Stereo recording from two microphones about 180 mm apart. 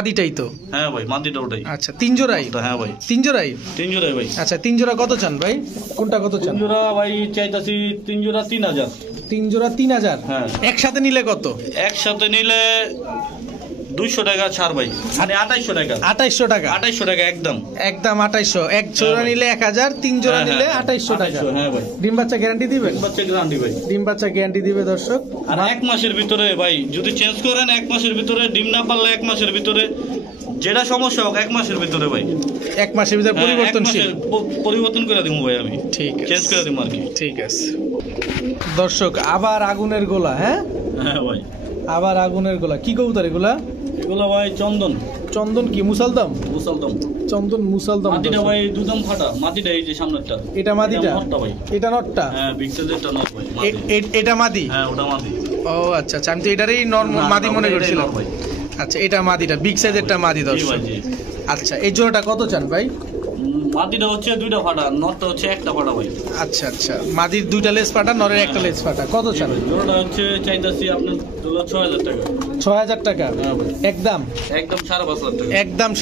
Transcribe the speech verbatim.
মাদিটাই তো? হ্যাঁ ভাই মাদিটা ওটাই। আচ্ছা তিন জোড়াই? হ্যাঁ ভাই তিন জোড়াই। তিন জোড়াই ভাই। আচ্ছা তিন জোড়া কত চান ভাই? কোনটা কত চান? তিন জোড়া ভাই চাইতাছি তিন জোড়া তিন হাজার। তিন জোড়া তিন হাজার? হ্যাঁ। একসাথে নিলে কত? একসাথে নিলে দুইশো টাকা ছাড় ভাই, মানে আঠাইশশো টাকা। আঠাইশশো টাকা? আঠাইশশো টাকা একদম একদম আঠাইশশো। এক জোড়া নিলে এক হাজার, তিন জোড়া নিলে আঠাইশশো টাকা। হ্যাঁ ভাই। ডিম বাচ্চা গ্যারান্টি দিবেন? ডিম বাচ্চা গ্যারান্টি ভাই। ডিম বাচ্চা গ্যারান্টি দিবে দর্শক। আর এক মাসের ভিতরে ভাই যদি চেঞ্জ করেন এক মাসের ভিতরে, ডিম না পারলে এক মাসের ভিতরে, যেটা সমস্যা হোক এক মাসের ভিতরে ভাই। এক মাসের ভিতরে পরিবর্তনশীল? পরিবর্তন করে দিব ভাই আমি, ঠিক আছে চেঞ্জ করে দিব আর কি। ঠিক আছে দর্শক, আবার আগুনের গোলা। হ্যাঁ হ্যাঁ ভাই আবার আগুনের গোলা। কি কবুতর এগুলা? এগুলা ভাই চন্দন। চন্দন কি মুসালদম? মুসালদম চন্দন মুসালদম। মাটিটা ভাই দুদম ফাটা। মাটিটা এই যে সামনেরটা এটা মাটিটা? নটটা ভাই। এটা নটটা? হ্যাঁ বিক্সেলটা নট ভাই। এটা মাদি? হ্যাঁ ওটা মাদি। ও আচ্ছা আচ্ছা, আমি তো এটারই নরমাল মাদি মনে করছিলাম ভাই। আচ্ছা এটা মাদিটা, বিগ সাইজেরটা মাদি দর্শক। আচ্ছা এই জোড়াটা কত চান ভাই? মাদিটা হচ্ছে দুইটা ফাটা, নটটা হচ্ছে একটা ফাটা ভাই। আচ্ছা আচ্ছা, মাদির দুইটা লেজ ফাটা, নরের একটা লেজ ফাটা। কত চান? জোড়াটা হচ্ছে চাইতাছি আপনার ছয় হাজার টাকা। ছয় হাজার টাকা একদম? একদম সাড়ে পাঁচ হাজার টাকা একদম।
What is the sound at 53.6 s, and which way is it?
A man's voice, 10° right (ahead or behind).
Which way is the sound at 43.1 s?
15° right (ahead or behind).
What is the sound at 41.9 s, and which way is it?
A man's voice, 25° right (ahead or behind).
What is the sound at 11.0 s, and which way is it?
Speech, 10° right (ahead or behind).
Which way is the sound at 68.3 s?
20° right (ahead or behind).